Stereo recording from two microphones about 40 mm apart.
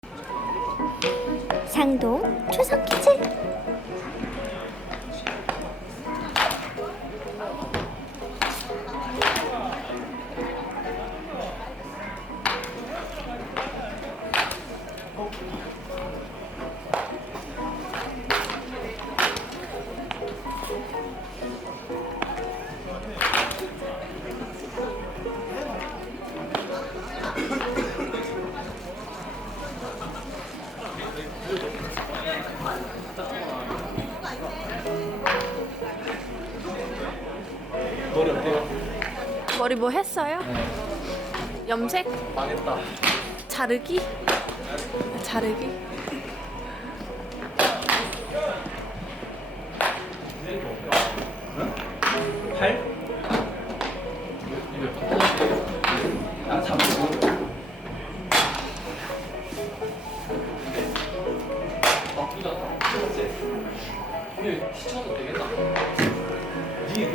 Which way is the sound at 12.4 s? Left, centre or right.
Left.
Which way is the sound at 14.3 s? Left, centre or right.
Left.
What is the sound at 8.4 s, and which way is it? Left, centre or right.
Music, left.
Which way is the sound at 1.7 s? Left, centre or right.
Centre.